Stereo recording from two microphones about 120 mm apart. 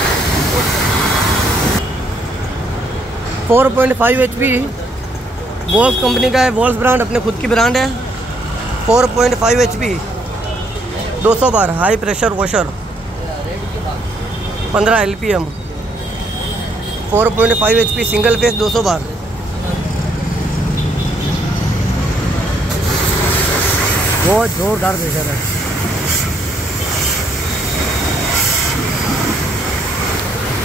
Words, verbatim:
Four point five H P वोल्स company का है। वोल्स brand अपने खुद की ब्रांड है। Four point five H P दो सौ बार हाई प्रेशर वॉशर, पंद्रह L P M, four point five H P single phase दो सौ बार। बहुत जोरदार प्रेशर है।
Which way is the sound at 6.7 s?
20° right (ahead or behind).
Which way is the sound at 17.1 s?
15° right (ahead or behind).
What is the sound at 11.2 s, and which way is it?
Speech, 10° right (ahead or behind).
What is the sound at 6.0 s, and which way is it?
Speech, 5° right (ahead or behind).